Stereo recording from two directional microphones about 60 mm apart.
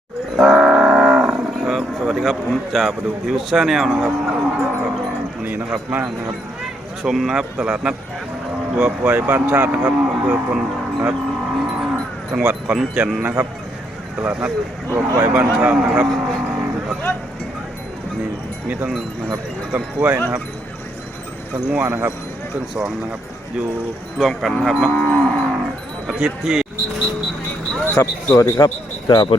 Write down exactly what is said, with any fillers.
ครับสวัสดีครับผมจ่าประดูผิวชาแนลนะครับครับนี่นะครับมากนะครับชมนะครับตลาดนัดวัวควายบ้านชาตินะครับอำเภอพลนะครับจังหวัดขอนแก่นนะครับตลาดนัดวัวควายบ้านชาตินะครับนะครับนี่มีทั้งนะครับทั้งกล้วยนะครับทั้งงัวนะครับทั้งสองนะครับอยู่ร่วมกันนะครับเนาะอาทิตย์ที่ครับสวัสดีครับจ่าประ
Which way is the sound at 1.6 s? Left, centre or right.
Centre.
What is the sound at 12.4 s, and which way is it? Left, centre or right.
Speech, centre.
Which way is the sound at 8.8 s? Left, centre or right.
Right.